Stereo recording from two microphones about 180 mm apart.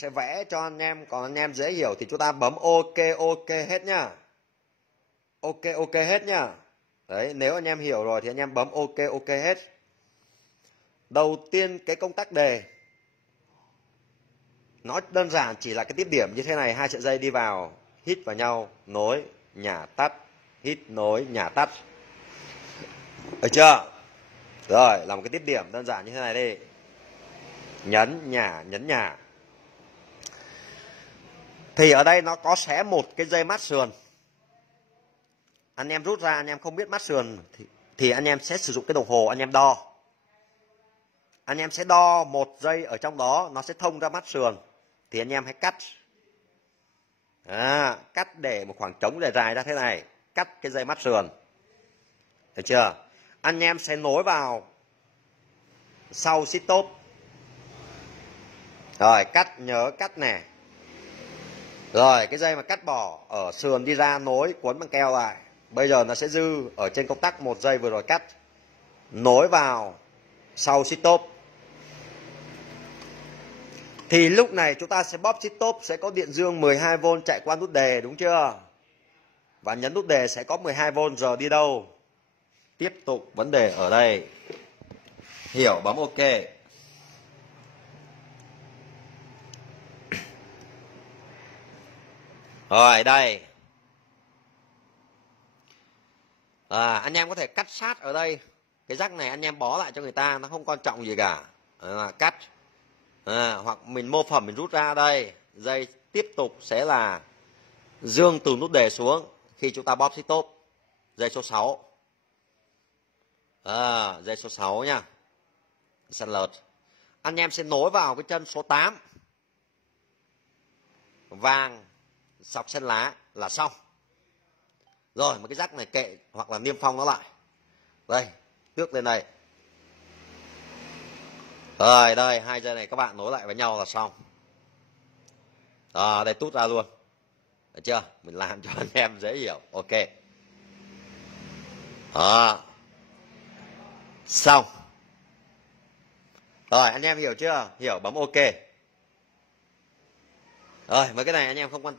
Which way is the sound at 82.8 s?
30° left (ahead or behind).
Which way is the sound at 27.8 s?
10° left (ahead or behind).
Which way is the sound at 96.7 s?
30° left (ahead or behind).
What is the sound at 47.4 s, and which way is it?
A man's voice, 15° left (ahead or behind).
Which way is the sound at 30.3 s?
20° left (ahead or behind).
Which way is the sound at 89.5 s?
35° left (ahead or behind).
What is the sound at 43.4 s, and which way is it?
A man's voice, 20° left (ahead or behind).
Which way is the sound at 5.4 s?
20° left (ahead or behind).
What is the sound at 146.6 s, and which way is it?
Speech, 25° left (ahead or behind).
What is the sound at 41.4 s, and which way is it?
A man's voice, 15° left (ahead or behind).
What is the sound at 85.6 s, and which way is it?
A man's voice, 25° left (ahead or behind).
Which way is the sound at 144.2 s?
30° left (ahead or behind).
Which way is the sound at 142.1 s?
25° left (ahead or behind).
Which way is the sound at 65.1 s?
20° left (ahead or behind).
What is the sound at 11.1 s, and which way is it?
Speech, 20° left (ahead or behind).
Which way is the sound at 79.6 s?
15° left (ahead or behind).